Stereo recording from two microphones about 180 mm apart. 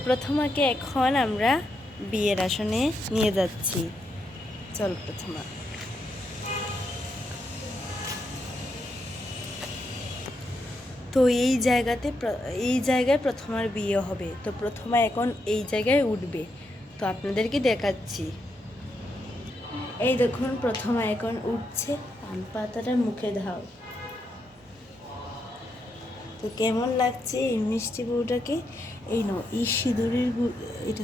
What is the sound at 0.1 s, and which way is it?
A woman's voice, 10° left (ahead or behind).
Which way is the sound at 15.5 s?
5° left (ahead or behind).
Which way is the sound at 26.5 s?
20° left (ahead or behind).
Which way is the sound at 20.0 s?
10° left (ahead or behind).